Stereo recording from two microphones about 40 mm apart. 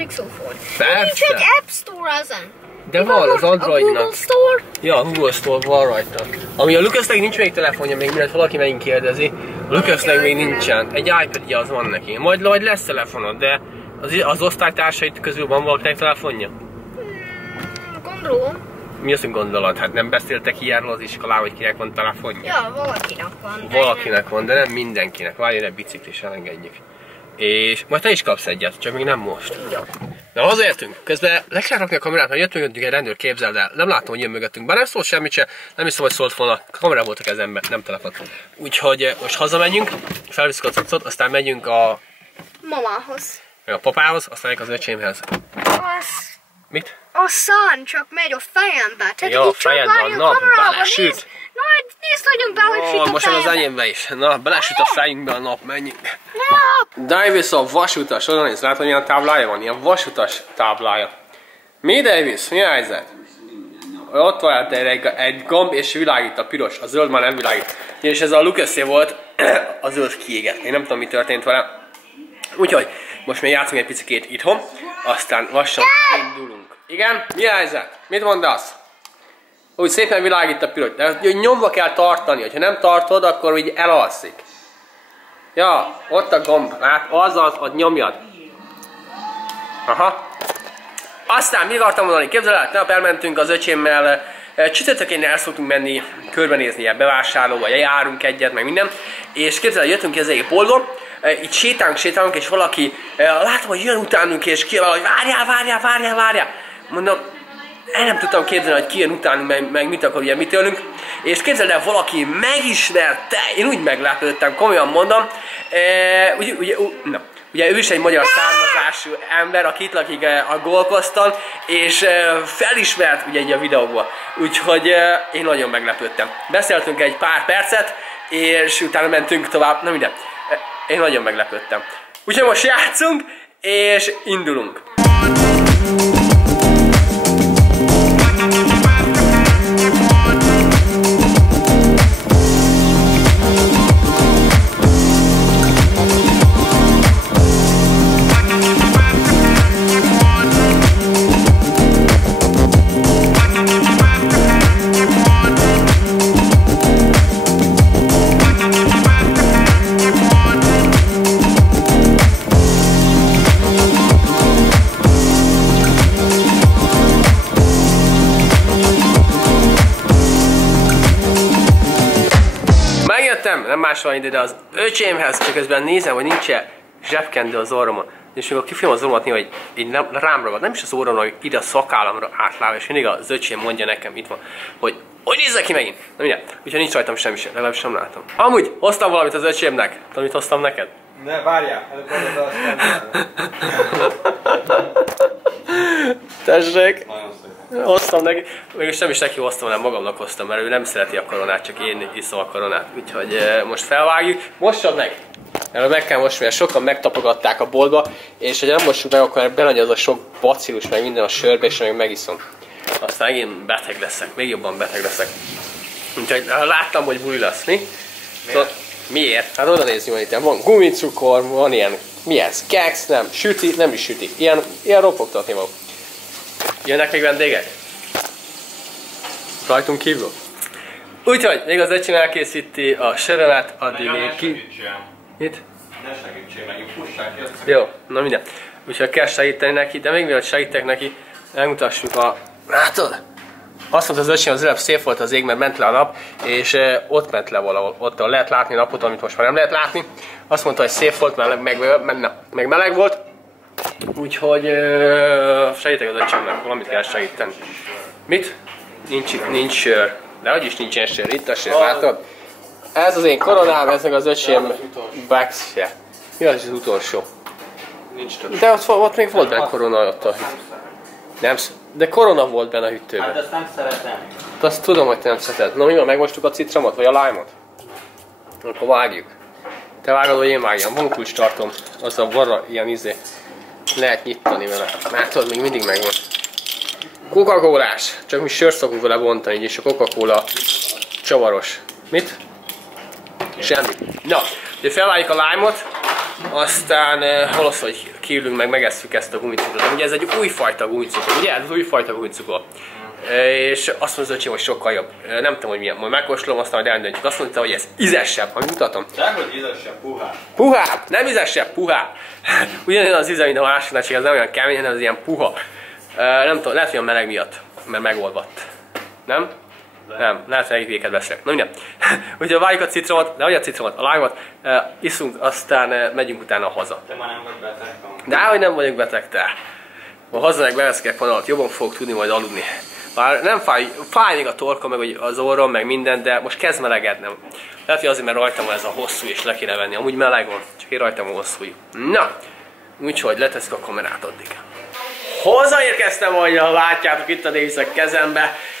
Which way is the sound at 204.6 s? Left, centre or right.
Right.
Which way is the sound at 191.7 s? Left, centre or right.
Centre.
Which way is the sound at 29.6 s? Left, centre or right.
Centre.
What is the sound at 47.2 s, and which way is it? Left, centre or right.
Speech, centre.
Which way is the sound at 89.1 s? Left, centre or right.
Centre.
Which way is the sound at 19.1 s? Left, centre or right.
Left.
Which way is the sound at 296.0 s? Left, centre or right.
Centre.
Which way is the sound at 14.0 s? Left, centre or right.
Left.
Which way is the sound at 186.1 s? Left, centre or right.
Centre.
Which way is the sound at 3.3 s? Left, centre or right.
Left.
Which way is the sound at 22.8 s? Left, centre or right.
Right.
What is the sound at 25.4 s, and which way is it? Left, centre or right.
Speech, centre.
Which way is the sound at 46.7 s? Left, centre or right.
Centre.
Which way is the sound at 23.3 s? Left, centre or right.
Centre.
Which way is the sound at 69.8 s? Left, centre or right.
Centre.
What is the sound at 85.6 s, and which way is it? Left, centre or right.
A man's voice, centre.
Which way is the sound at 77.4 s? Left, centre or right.
Centre.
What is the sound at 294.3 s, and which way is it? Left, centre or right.
Speech, centre.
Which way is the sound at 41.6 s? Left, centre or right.
Centre.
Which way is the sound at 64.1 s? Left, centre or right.
Centre.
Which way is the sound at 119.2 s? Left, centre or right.
Centre.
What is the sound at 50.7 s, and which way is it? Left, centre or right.
Speech, centre.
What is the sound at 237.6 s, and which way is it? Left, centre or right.
Speech, centre.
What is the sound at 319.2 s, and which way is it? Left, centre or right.
Speech, left.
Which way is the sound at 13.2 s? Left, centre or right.
Centre.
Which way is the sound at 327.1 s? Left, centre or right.
Centre.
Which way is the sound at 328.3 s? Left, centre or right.
Centre.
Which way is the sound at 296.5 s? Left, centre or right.
Centre.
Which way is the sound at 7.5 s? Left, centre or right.
Right.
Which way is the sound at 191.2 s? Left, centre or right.
Centre.